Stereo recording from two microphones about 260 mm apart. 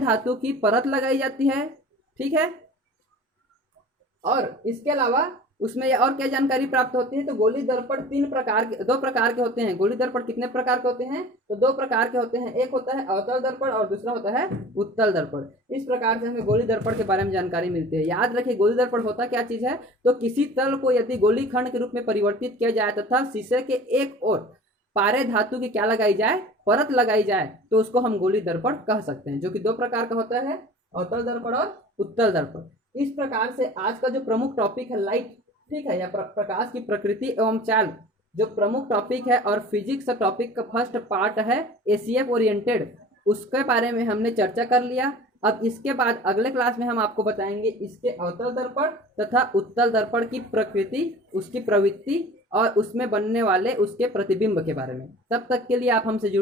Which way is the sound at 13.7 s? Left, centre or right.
Right.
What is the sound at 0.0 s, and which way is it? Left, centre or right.
Speech, centre.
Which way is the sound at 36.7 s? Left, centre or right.
Centre.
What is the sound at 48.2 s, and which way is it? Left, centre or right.
A woman's voice, centre.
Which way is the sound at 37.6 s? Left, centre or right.
Centre.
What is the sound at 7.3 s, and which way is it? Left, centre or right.
Speech, right.